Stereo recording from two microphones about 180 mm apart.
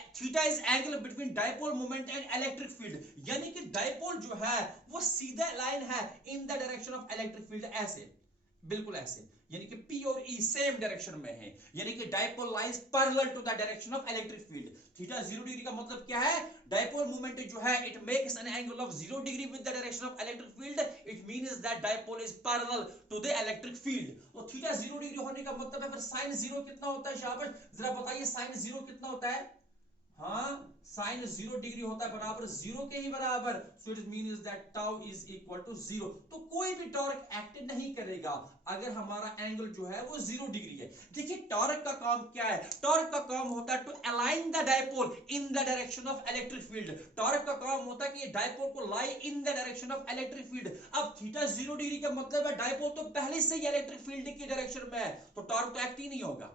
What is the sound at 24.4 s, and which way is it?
A man's voice, 10° left (ahead or behind).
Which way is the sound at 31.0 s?
15° left (ahead or behind).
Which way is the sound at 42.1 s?
5° left (ahead or behind).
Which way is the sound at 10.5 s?
5° left (ahead or behind).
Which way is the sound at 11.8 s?
15° left (ahead or behind).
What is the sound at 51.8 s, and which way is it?
A man's voice, 15° left (ahead or behind).